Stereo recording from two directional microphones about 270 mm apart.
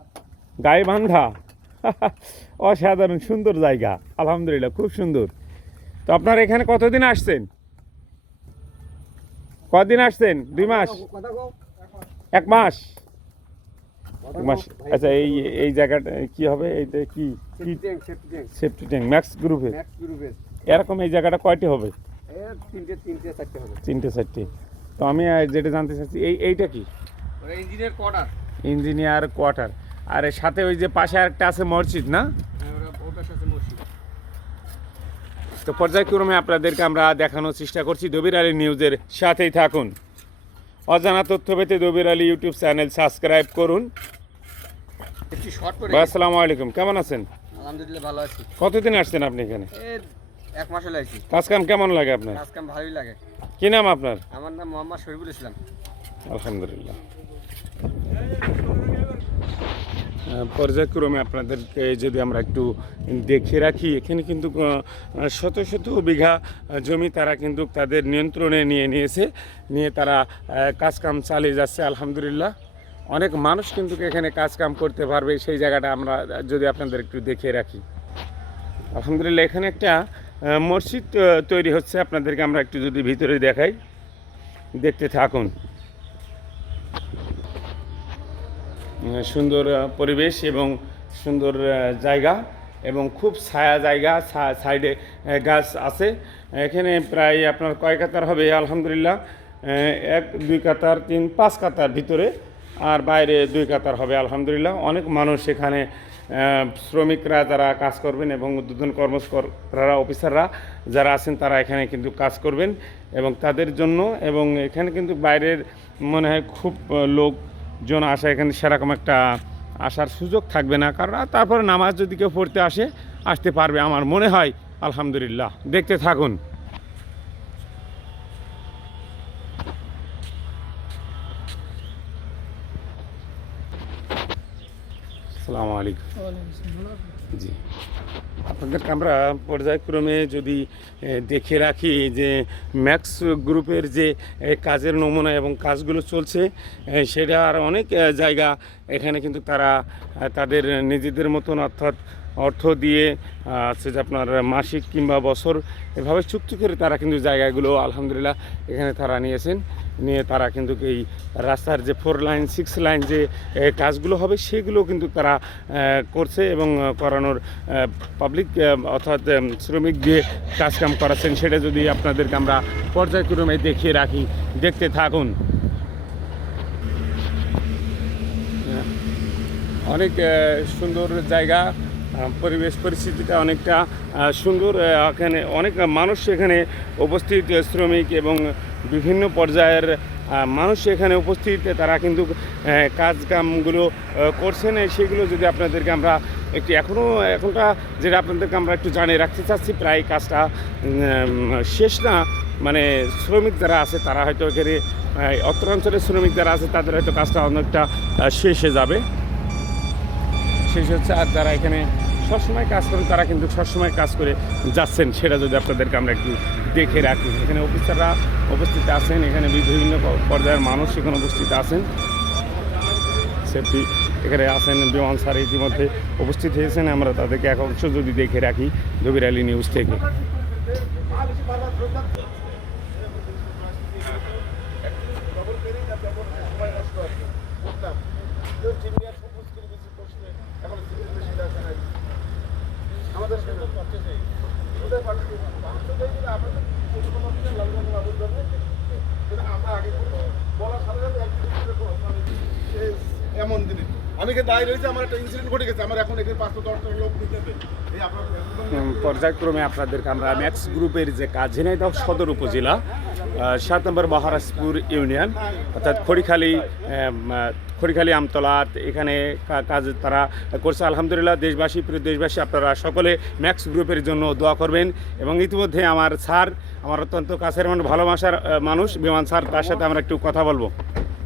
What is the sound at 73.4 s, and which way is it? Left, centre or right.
Speech, centre.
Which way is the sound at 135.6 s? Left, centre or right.
Centre.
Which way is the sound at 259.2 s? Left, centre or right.
Centre.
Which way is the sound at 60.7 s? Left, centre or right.
Right.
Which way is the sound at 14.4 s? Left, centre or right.
Centre.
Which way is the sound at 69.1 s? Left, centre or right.
Centre.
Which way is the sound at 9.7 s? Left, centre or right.
Centre.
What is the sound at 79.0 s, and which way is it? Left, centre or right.
Speech, centre.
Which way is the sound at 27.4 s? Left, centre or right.
Right.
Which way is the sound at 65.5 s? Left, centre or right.
Right.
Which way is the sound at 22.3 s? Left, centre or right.
Centre.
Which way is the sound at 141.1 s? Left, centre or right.
Centre.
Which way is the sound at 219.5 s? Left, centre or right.
Right.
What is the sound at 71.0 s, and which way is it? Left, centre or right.
Speech, right.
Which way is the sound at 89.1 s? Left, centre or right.
Centre.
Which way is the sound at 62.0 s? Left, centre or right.
Centre.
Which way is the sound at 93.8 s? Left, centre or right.
Centre.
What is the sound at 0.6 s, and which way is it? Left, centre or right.
A man's voice, centre.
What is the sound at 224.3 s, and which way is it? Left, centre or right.
Speech, centre.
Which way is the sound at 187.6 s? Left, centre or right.
Centre.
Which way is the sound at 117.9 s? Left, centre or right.
Centre.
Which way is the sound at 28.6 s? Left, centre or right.
Centre.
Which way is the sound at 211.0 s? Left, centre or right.
Centre.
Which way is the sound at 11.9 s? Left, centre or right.
Centre.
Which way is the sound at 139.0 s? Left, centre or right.
Centre.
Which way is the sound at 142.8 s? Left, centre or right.
Centre.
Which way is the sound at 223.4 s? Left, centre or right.
Centre.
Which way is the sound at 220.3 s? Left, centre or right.
Centre.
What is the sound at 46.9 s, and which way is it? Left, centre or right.
Speech, centre.